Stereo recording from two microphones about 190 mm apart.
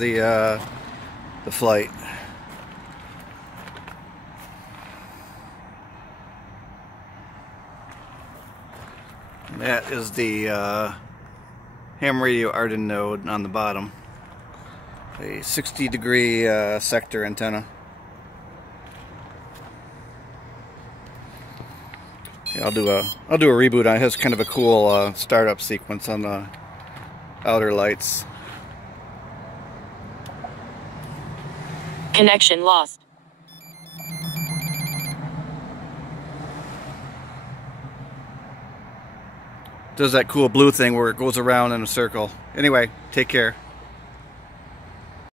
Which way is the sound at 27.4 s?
5° left (ahead or behind).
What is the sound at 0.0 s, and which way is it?
Speech, 5° left (ahead or behind).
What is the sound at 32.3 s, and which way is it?
Speech, 65° right (ahead or behind).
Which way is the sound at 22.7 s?
10° left (ahead or behind).